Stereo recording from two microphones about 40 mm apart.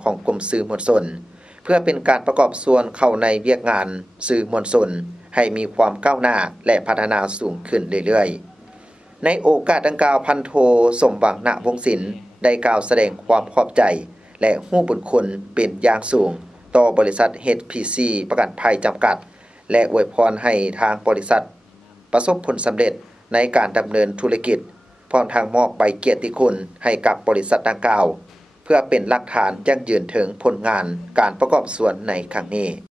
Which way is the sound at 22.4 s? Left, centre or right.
Right.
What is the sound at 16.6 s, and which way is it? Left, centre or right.
Speech, right.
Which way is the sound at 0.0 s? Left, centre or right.
Right.